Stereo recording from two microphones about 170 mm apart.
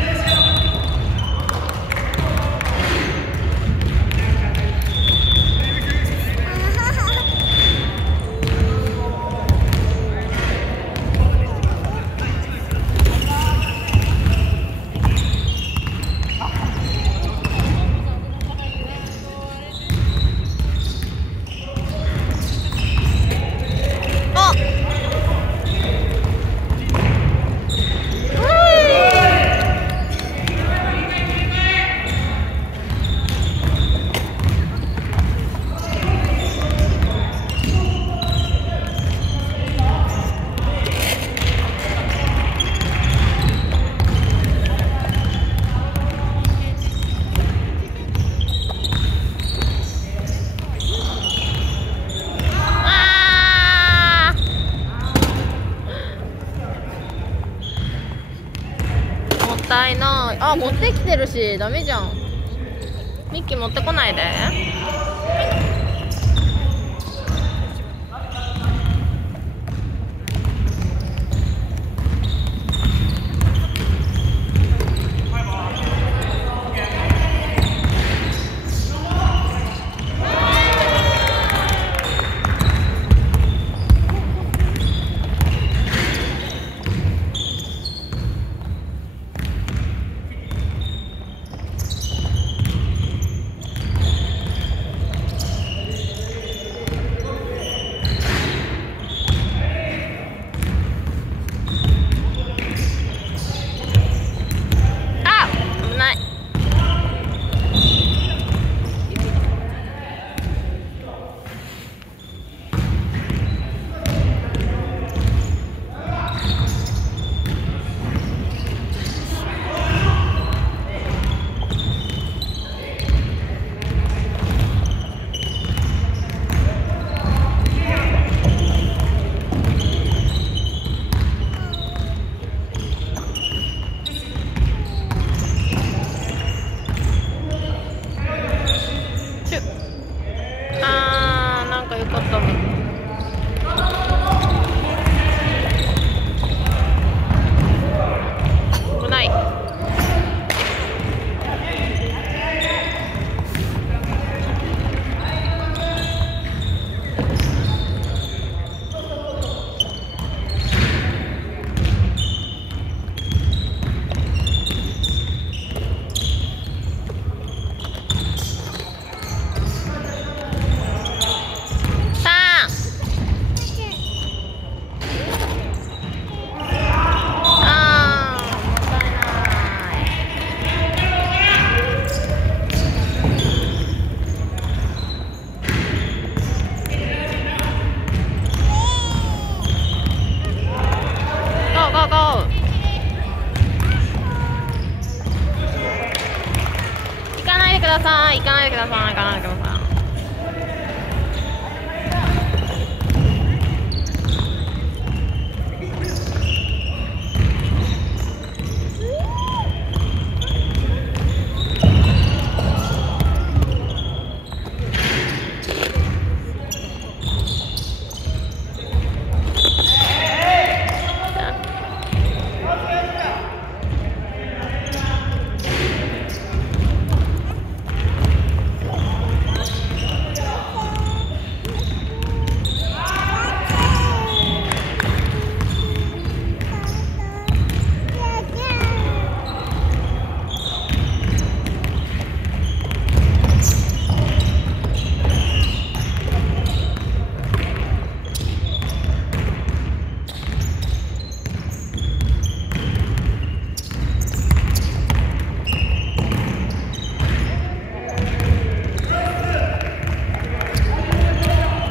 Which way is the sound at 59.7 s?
10° right (ahead or behind).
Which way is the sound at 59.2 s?
25° right (ahead or behind).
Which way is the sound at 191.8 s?
5° right (ahead or behind).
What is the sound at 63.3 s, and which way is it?
Speech, 25° right (ahead or behind).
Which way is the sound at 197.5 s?
20° right (ahead or behind).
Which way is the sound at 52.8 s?
5° right (ahead or behind).